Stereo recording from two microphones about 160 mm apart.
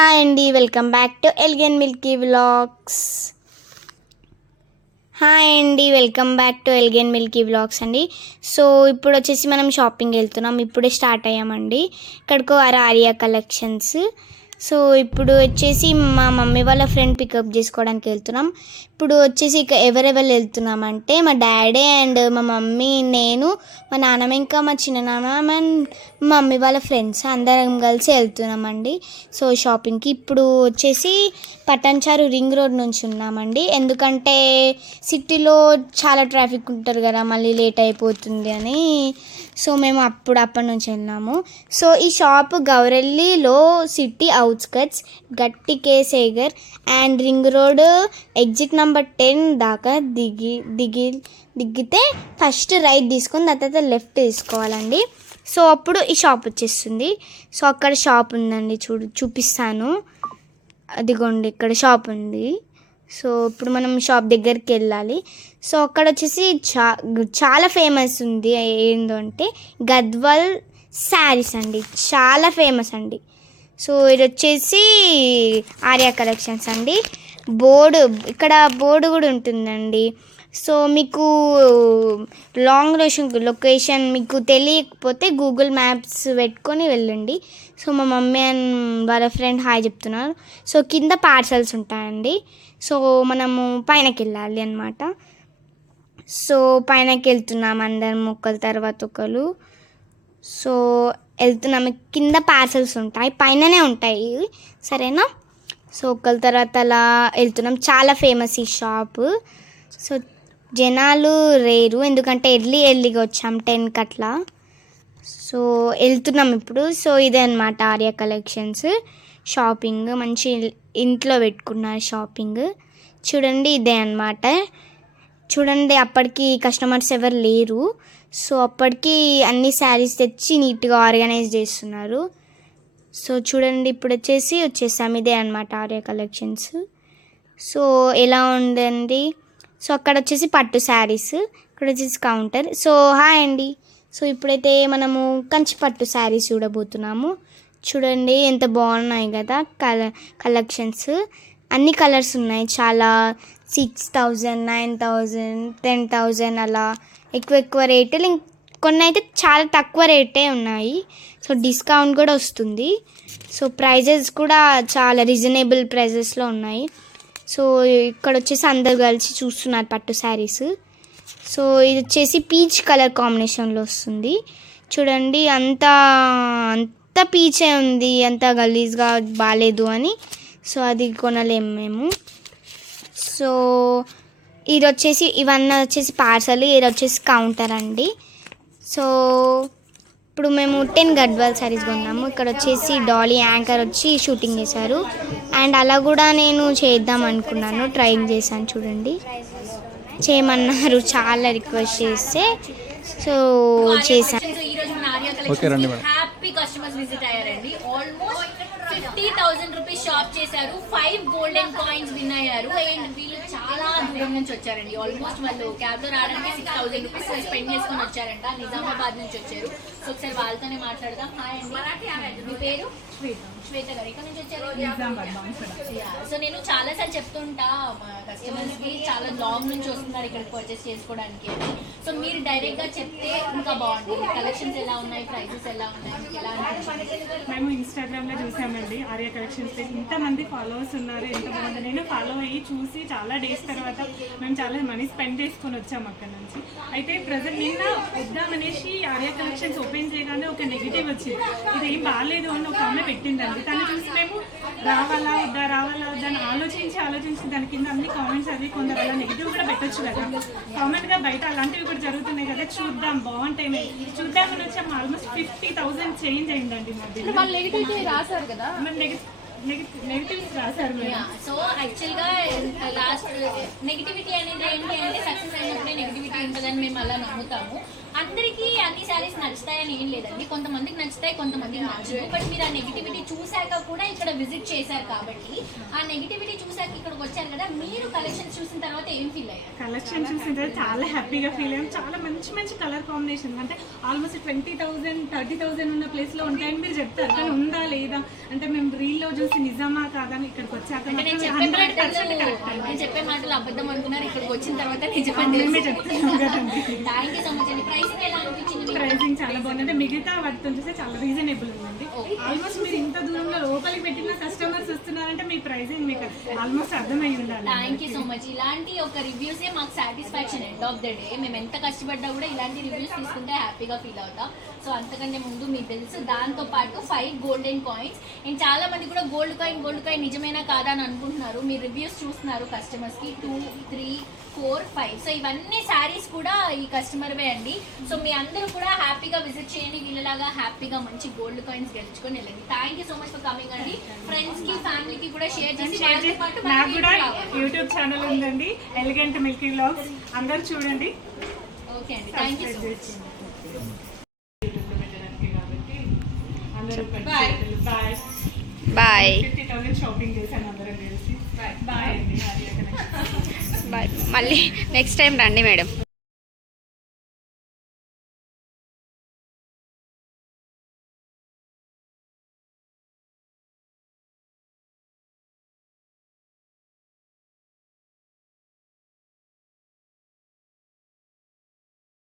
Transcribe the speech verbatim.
Hi అండి, welcome back to elegant Milky vlogs. Hi అండి welcome back to elegant Milky vlogs అండి. So ఇప్పుడు వచ్చేసి మనం షాపింగ్ వెళ్తున్నాం. ఇప్పుడే స్టార్ట్ అయ్యామండి. ఇక్కడికి వారు ఆర్యా కలెక్షన్స్. సో ఇప్పుడు వచ్చేసి మా మమ్మీ వాళ్ళ ఫ్రెండ్ పికప్ చేసుకోవడానికి వెళ్తున్నాం. ఇప్పుడు వచ్చేసి ఇక ఎవరెవరు వెళ్తున్నామంటే మా డాడీ అండ్ మా మమ్మీ, నేను, మా నాన్నమ్మ, ఇంకా మా చిన్న నాన్నమ్మ అండ్ మా మమ్మీ వాళ్ళ ఫ్రెండ్స్ అందరం కలిసి వెళ్తున్నామండి. సో షాపింగ్కి ఇప్పుడు వచ్చేసి పటాన్చెరు రింగ్ రోడ్ నుంచి ఉన్నామండి. ఎందుకంటే సిటీలో చాలా ట్రాఫిక్ ఉంటుంది కదా, మళ్ళీ లేట్ అయిపోతుంది అని. సో మేము అప్పుడు అప్పటి నుంచి వెళ్ళాము. సో ఈ షాప్ గౌరెల్లిలో సిటీ అవుట్స్కట్స్, గట్టి కేసేగర్ and ring road exit number ten దాకా దిగి దిగి దిగితే ఫస్ట్ రైట్ తీసుకొని దాని తర్వాత లెఫ్ట్ తీసుకోవాలండి. సో అప్పుడు ఈ షాప్ వచ్చేస్తుంది. సో అక్కడ షాప్ ఉందండి, చూడు చూపిస్తాను. అదిగోండి ఇక్కడ షాప్ ఉంది. సో ఇప్పుడు మనం షాప్ దగ్గరికి వెళ్ళాలి. సో అక్కడ వచ్చేసి చా చాలా ఫేమస్ ఉంది. ఏంటంటే గద్వాల్ శారీస్ అండి, చాలా ఫేమస్ అండి. సో ఇది వచ్చేసి ఆర్యా కలెక్షన్స్ అండి. బోర్డు ఇక్కడ బోర్డు కూడా ఉంటుందండి. సో మీకు లాంగ్ లొకేషన్ లొకేషన్ మీకు తెలియకపోతే గూగుల్ మ్యాప్స్ పెట్టుకొని వెళ్ళండి. సో మా మమ్మీ అండ్ వాళ్ళ ఫ్రెండ్ హాయ్ చెప్తున్నారు. సో కింద పార్సల్స్ ఉంటాయండి. సో మనము పైనకి వెళ్ళాలి అన్నమాట. సో పైనకి వెళ్తున్నాం అందరం ఒకరి తర్వాత ఒకరు. సో వెళ్తున్నాము. కింద పార్సల్స్ ఉంటాయి, పైననే ఉంటాయి, సరేనా. సో ఒకరి తర్వాత అలా వెళ్తున్నాం. చాలా ఫేమస్ ఈ షాపు. సో జనాలు రేరు, ఎందుకంటే ఎర్లీ ఎర్లీగా వచ్చాం టెన్కి అట్లా. సో వెళ్తున్నాం ఇప్పుడు. సో ఇదే అన్నమాట ఆర్యా కలెక్షన్స్ షాపింగ్. మంచి ఇంట్లో పెట్టుకున్నారు షాపింగ్. చూడండి ఇదే అన్నమాట. చూడండి అప్పటికి కస్టమర్స్ ఎవరు లేరు. సో అప్పటికి అన్ని శారీస్ తెచ్చి నీట్గా ఆర్గనైజ్ చేస్తున్నారు. సో చూడండి ఇప్పుడు వచ్చేసి వచ్చేసాం. ఇదే అన్నమాట ఆర్యా కలెక్షన్స్. సో ఎలా ఉందండి. సో అక్కడ వచ్చేసి పట్టు శారీస్, ఇక్కడ వచ్చేసి కౌంటర్. సో హాయ్ అండి. సో ఇప్పుడైతే మనము కంచి పట్టు శారీస్ చూడబోతున్నాము. చూడండి ఎంత బాగున్నాయి కదా కల కలెక్షన్స్. అన్ని కలర్స్ ఉన్నాయి. చాలా six thousand nine thousand ten thousand అలా ఎక్కువ ఎక్కువ రేట్లు. కొన్ని అయితే చాలా తక్కువ రేటే ఉన్నాయి. సో డిస్కౌంట్ కూడా వస్తుంది. సో ప్రైజెస్ కూడా చాలా రీజనబుల్ ప్రైజెస్లో ఉన్నాయి. సో ఇక్కడ వచ్చేసి అందరు కలిసి చూస్తున్నారు పట్టు శారీస్. సో ఇది వచ్చేసి పీచ్ కలర్ కాంబినేషన్లో వస్తుంది. చూడండి అంత అంత పీచే ఉంది, అంత గలీజ్గా బాగాలేదు అని. సో అది కొనలేము మేము. సో ఇది వచ్చేసి ఇవన్నీ వచ్చేసి పార్సల్, ఇది వచ్చేసి కౌంటర్ అండి. సో ఇప్పుడు మేము టెన్ గద్వాల్ శారీస్ కొన్నాము. ఇక్కడ వచ్చేసి డాలీ యాంకర్ వచ్చి షూటింగ్ చేశారు. అండ్ అలా కూడా నేను చేద్దాం అనుకున్నాను, ట్రైంగ్ చేశాను చూడండి. చేయమన్నారు, చాలా రిక్వెస్ట్ చేస్తే సో చేశాను. హ్యాపీ కస్టమర్స్ విజిట్ అయ్యారండి. Almost fifty thousand rupees shop చేశారు, ఫైవ్ గోల్డెన్ కాయిన్స్ విన్ అయ్యారు. అండ్ వీళ్ళు చాలా దూరం నుంచి వచ్చారండి. ఆల్మోస్ట్ వాళ్ళు క్యాబ్ లో రావడానికి సిక్స్ థౌసండ్ రూపీస్ స్పెండ్ చేసుకుని వచ్చారంట. నిజామాబాద్ నుంచి వచ్చారు. సో ఒకసారి వాళ్ళతోనే మాట్లాడదాం. హాయ్ అండి, మీ పేరు? శ్వేత గారు. ఇక్కడ నుంచి వచ్చారు. సో నేను చాలా సార్లు చెప్తుంటా కస్టమర్స్ కి, చాలా లాంగ్ నుంచి వస్తున్నారు ఇక్కడ పర్చేస్ చేసుకోవడానికి. సో మీరు డైరెక్ట్ గా చెప్తే ఇంకా బాగుంటుంది. కలెక్షన్స్ ఎలా ఉన్నాయి, ప్రైసెస్ ఎలా ఉన్నాయి, ఎలా అనిపించింది? మేము ఇన్స్టాగ్రామ్ లో చూసామండి ఆర్య కలెక్షన్స్. ఇంత మంది ఫాలోవర్స్ ఉన్నారు, ఎంత బాగుంది. నేను ఫాలో అయ్యి చూసి చాలా డేస్ తర్వాత మేము చాలా మనీ స్పెండ్ చేసుకొని వచ్చాము అక్కడ నుంచి. అయితే ప్రజెంట్ నిన్న వద్దామనేసి ఆర్య కలెక్షన్స్ ఓపెన్ చేయగానే ఒక నెగిటివ్ వచ్చింది, ఇది ఏం బాగాలేదు అని ఒక ఆమె పెట్టిందండి. దాన్ని చూసి మేము రావాలా వద్దా రావాలా వద్దా అని ఆలోచించి ఆలోచించి దాని కింద అన్ని కామెంట్స్ అవి కొందరు అలా నెగిటివ్ కూడా పెట్టచ్చు కదా. కామెంట్ గా బయట అలాంటివి కూడా జరుగుతున్నాయి కదా, చూద్దాం బాగుంటాయి చూద్దామని వచ్చాము. ఆల్మోస్ట్ ఫిఫ్టీ థౌసండ్ చేంజ్ అయిందండి మా నెగిటివ్ రాశారు కదా. నెగిటివ్స్ రాశారు. సో యాక్చువల్ గా లాస్ట్ నెగిటివిటీ అనేది ఏంటి అంటే సక్సెస్ అయినప్పుడే నెగిటివిటీ ఉంటుందని మేము అలా నమ్ముతాము. అందరికీ అన్ని శారీస్ నచ్చుతాయని ఏం లేదండి, కొంతమందికి నచ్చుతాయి, కొంతమందికి నచ్చదు. బట్ మీరు ఆ నెగిటివిటీ చూసాక కూడా ఇక్కడ విజిట్ చేశారు కాబట్టి ఆ నెగిటివిటీ చూసాక ఇక్కడికి వచ్చారు కదా, మీరు కలెక్షన్స్ చూసిన తర్వాత ఏం ఫీల్ అయ్యారు? కలెక్షన్ చూసిన తర్వాత చాలా హ్యాపీగా ఫీల్ అయ్యాం. చాలా మంచి మంచి కలర్ కాంబినేషన్, అంటే almost twenty thousand thirty thousand ఉన్న ప్లేస్ లో ఉంటాయని మీరు చెప్తారు, కానీ ఉందా లేదా అంటే మేము రీల్ లో చూసి నిజమా కాదని ఇక్కడికి వచ్చాక నేను చెప్పే మాటలు అబద్ధం అనుకున్నారు. ఇక్కడికి వచ్చిన తర్వాత నిజమే చెప్తున్నాం కదండి. థ్యాంక్ యూ సో మచ్ అండి. ప్రైసింగ్ చాలా బాగుంది, మిగతా వాటితో చూస్తే చాలా రీజనబుల్ ఉందండి. ఆల్మోస్ట్ మీరు ఇంత దూరంలో లోపలికి పెట్టిన కస్టమర్స్ వస్తున్నారంటే మీ ప్రైసింగ్ మీకు ఆల్మోస్ట్ అర్థమై ఉండాలి. Thank you so much. ఇలాంటి ఒక రివ్యూస్ ఏ మాకు satisfaction end of the day. మేము ఎంత కష్టపడ్డా కూడా ఇలాంటి రివ్యూస్ తీసుకుంటే హ్యాపీగా ఫీల్ అవుతాం. సో అంతకంటే ముందు మీకు తెలుసు, దాంతో పాటు ఫైవ్ గోల్డెన్ కాయిన్స్. అండ్ చాలా మంది కూడా గోల్డ్ కాయిన్ గోల్డ్ కాయిన్ నిజమేనా కాదా అని అనుకుంటున్నారు. మీరు రివ్యూస్ చూస్తున్నారు కస్టమర్స్ కి, two three four five. So ఇవన్నీ శారీస్ కూడా ఈ కస్టమర్వే అండి. సో మీ అందరూ కూడా హ్యాపీగా విజిట్ చేయండి, వీళ్ళలాగా హ్యాపీగా మంచి గోల్డ్ కాయిన్స్ గెలుచుకొని వెళ్ళండి. Thank you so much for coming అండి. ఫ్రెండ్స్ కి ఫ్యామిలీకి కూడా షేర్ చేసి, నాకు కూడా యూట్యూబ్ ఛానల్ ఉందండి ఎలిగెంట్ మిల్కీ వ్లాగ్స్, అందరూ చూడండి. ఓకే అండి, thank you so much. Bye bye. Fifty thousand shopping చేశాను అందరం కలిసి. బాయ్ అండి. బాయ్. మళ్ళీ నెక్స్ట్ టైం రండి మేడం.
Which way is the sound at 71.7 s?
15° right (ahead or behind).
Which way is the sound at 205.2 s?
Centre (ahead or behind).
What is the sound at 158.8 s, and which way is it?
A woman's voice, centre (ahead or behind).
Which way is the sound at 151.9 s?
15° right (ahead or behind).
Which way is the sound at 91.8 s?
15° right (ahead or behind).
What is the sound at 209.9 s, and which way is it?
A woman's voice, 20° left (ahead or behind).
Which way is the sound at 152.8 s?
10° right (ahead or behind).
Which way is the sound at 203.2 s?
Centre (ahead or behind).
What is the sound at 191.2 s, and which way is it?
A woman's voice, centre (ahead or behind).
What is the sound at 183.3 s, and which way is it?
A woman's voice, 5° right (ahead or behind).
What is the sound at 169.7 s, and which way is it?
A woman's voice, 15° right (ahead or behind).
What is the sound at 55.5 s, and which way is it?
A woman's voice, centre (ahead or behind).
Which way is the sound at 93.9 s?
10° right (ahead or behind).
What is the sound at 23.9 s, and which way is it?
A woman's voice, 30° right (ahead or behind).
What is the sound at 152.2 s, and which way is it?
A woman's voice, centre (ahead or behind).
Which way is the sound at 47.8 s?
25° right (ahead or behind).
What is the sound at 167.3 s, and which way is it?
A woman's voice, 10° right (ahead or behind).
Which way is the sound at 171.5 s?
10° right (ahead or behind).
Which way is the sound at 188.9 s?
10° right (ahead or behind).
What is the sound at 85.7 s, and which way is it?
A woman's voice, 15° right (ahead or behind).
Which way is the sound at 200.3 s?
10° right (ahead or behind).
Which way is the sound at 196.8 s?
15° right (ahead or behind).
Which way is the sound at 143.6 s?
20° right (ahead or behind).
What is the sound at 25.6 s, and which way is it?
A woman's voice, 15° right (ahead or behind).